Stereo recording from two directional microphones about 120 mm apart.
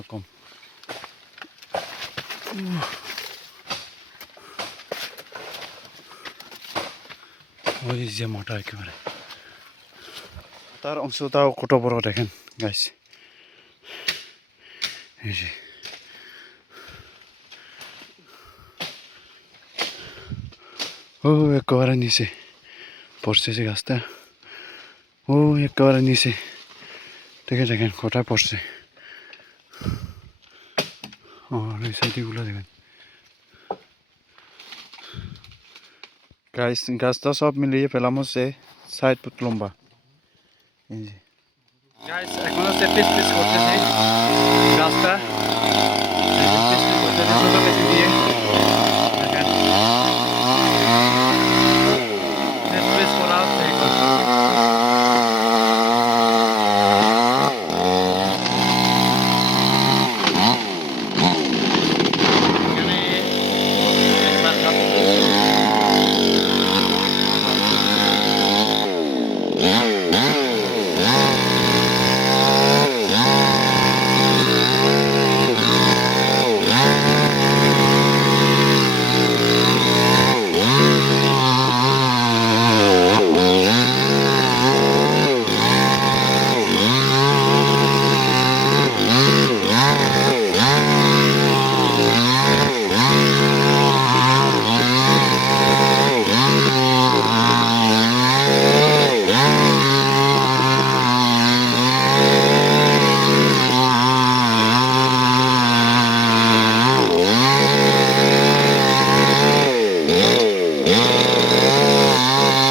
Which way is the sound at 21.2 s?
10° right (ahead or behind).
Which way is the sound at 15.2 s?
25° right (ahead or behind).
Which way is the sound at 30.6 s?
70° right (ahead or behind).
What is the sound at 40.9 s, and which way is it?
Speech, 25° right (ahead or behind).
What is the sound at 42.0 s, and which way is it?
Speech, 10° right (ahead or behind).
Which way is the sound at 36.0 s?
10° right (ahead or behind).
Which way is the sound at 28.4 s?
30° right (ahead or behind).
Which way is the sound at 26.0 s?
15° right (ahead or behind).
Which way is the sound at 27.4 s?
20° right (ahead or behind).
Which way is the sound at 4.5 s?
10° right (ahead or behind).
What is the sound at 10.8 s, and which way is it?
Speech, 20° right (ahead or behind).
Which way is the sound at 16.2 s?
25° right (ahead or behind).